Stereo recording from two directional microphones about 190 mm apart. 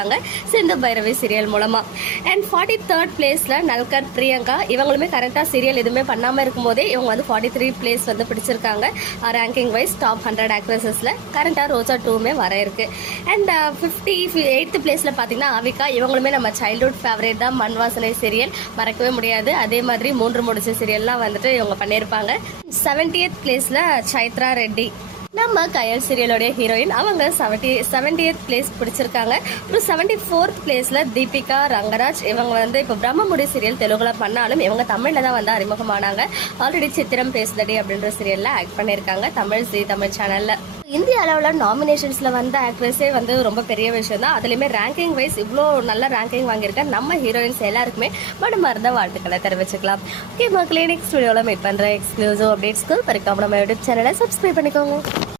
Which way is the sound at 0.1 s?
30° right (ahead or behind).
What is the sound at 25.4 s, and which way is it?
A woman's voice, 25° right (ahead or behind).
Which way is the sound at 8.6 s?
35° right (ahead or behind).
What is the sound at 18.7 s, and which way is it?
A woman's voice, 30° right (ahead or behind).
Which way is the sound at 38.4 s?
30° right (ahead or behind).